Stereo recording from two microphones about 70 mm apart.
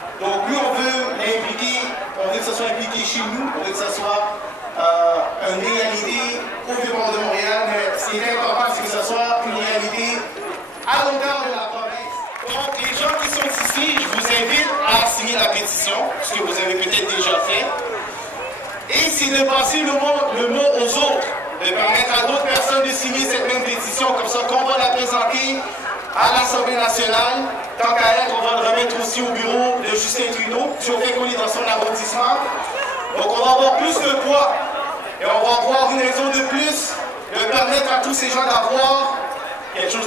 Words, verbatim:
Donc nous, on veut impliquer, on veut que ça soit impliqué chez nous, on veut que ça soit euh, une réalité au Vieux-Port de Montréal, mais ce qui est important, c'est que ça soit une réalité à l'intérieur de la province. Donc les gens qui sont ici, je vous invite à signer la pétition, ce que vous avez peut-être déjà fait. Et c'est de passer le mot, le mot aux autres, de permettre à d'autres personnes de signer cette même pétition, comme ça qu'on va la présenter à l'Assemblée nationale. Tant qu'à être, on va le remettre aussi au bureau de Justin Trudeau, si on fait qu'on est dans son arrondissement. Donc on va avoir plus de poids et on va avoir une raison de plus de permettre à tous ces gens d'avoir quelque chose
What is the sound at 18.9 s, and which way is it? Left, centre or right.
Speech, left.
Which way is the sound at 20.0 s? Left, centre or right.
Centre.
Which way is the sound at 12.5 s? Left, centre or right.
Left.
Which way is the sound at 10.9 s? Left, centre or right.
Centre.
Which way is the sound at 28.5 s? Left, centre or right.
Centre.